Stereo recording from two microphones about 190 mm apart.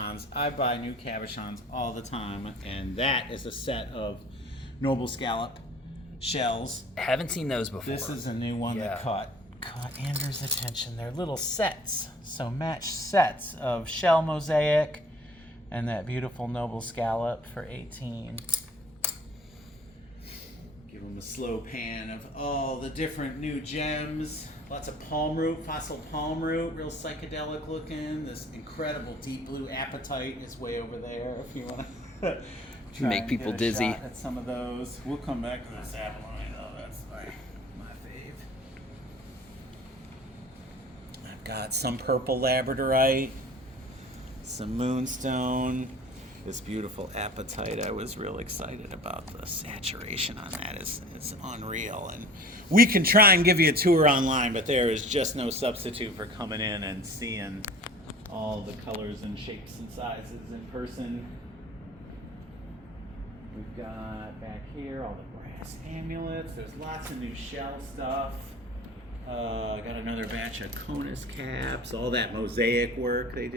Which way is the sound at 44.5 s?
35° right (ahead or behind).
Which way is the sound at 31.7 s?
40° left (ahead or behind).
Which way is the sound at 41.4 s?
60° right (ahead or behind).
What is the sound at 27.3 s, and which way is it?
Speech, 35° left (ahead or behind).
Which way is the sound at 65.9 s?
50° right (ahead or behind).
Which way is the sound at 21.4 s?
45° left (ahead or behind).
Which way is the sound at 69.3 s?
90° right.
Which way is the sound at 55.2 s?
35° right (ahead or behind).